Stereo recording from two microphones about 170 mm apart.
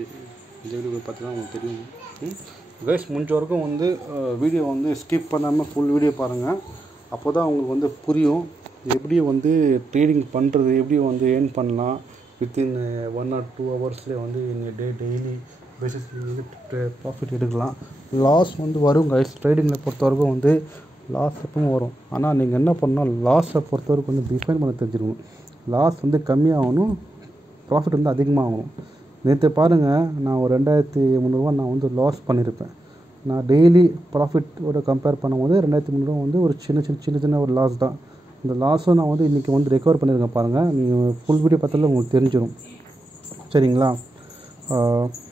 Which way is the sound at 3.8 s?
20° right (ahead or behind).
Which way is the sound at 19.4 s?
5° right (ahead or behind).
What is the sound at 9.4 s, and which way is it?
Speech, 50° right (ahead or behind).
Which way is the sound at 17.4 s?
5° left (ahead or behind).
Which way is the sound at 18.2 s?
25° left (ahead or behind).